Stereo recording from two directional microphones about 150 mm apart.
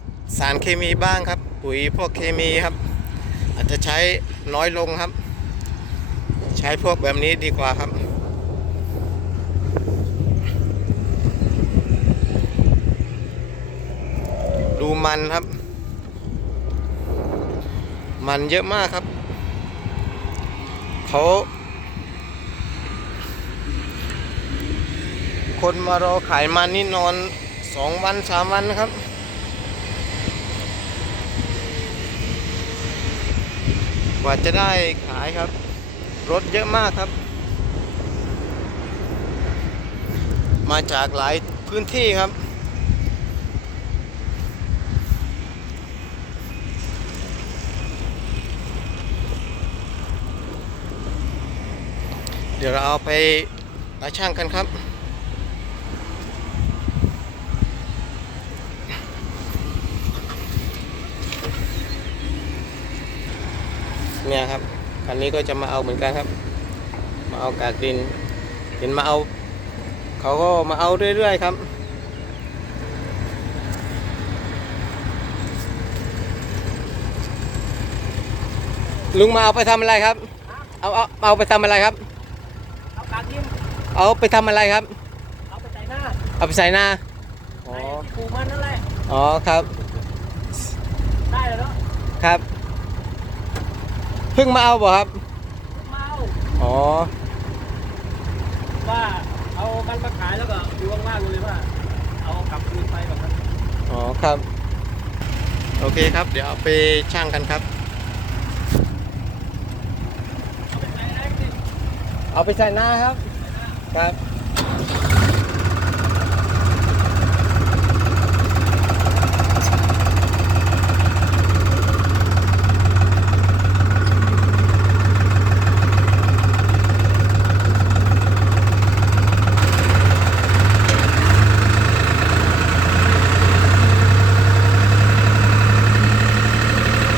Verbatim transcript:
สารเคมีบ้างครับปุ๋ยพวกเคมีครับอาจจะใช้น้อยลงครับใช้พวกแบบนี้ดีกว่าครับดูมันครับมันเยอะมากครับเขาคนมารอขายมันนี่นอนสองวันสามวันนะครับกว่าจะได้ขายครับรถเยอะมากครับมาจากหลายพื้นที่ครับเดี๋ยวเราเอาไปตาช่างกันครับเนี่ยครับคันนี้ก็จะมาเอาเหมือนกันครับมาเอากากดินเห็นมาเอาเขาก็มาเอาเรื่อยๆครับลุงมาเอาไปทำอะไรครับเอาเอาเอาไปทำอะไรครับเอากากดินเอาไปทำอะไรครับเอาไปใส่หน้าเอาไปใส่หน้าอ๋อปลูกมันนั่นแหละอ๋อครับได้แล้วเนาะครับเพิ่งมาเอาบ่ครับมาเอาอ๋อว่าเอามันมาขายแล้วก็ดูว่างๆเลยว่าเอากลับคืนไปแบบนั้นอ๋อครับโอเคครับเดี๋ยวเอาไปช่างกันครับเอาไปใส่หน้าสิเอาไปใส่หน้าครับครับ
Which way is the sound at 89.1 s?
Centre (ahead or behind).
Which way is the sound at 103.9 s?
5° left (ahead or behind).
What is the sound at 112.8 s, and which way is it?
Speech, 60° left (ahead or behind).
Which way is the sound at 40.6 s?
5° right (ahead or behind).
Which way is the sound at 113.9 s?
35° left (ahead or behind).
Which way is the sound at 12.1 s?
65° right (ahead or behind).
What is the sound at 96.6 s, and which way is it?
Speech, centre (ahead or behind).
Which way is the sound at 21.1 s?
10° left (ahead or behind).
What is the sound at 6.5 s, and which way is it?
Speech, 10° left (ahead or behind).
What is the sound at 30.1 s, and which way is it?
Vehicle, 60° left (ahead or behind).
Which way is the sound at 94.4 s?
Centre (ahead or behind).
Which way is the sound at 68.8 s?
Centre (ahead or behind).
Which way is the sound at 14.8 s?
10° left (ahead or behind).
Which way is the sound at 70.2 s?
5° left (ahead or behind).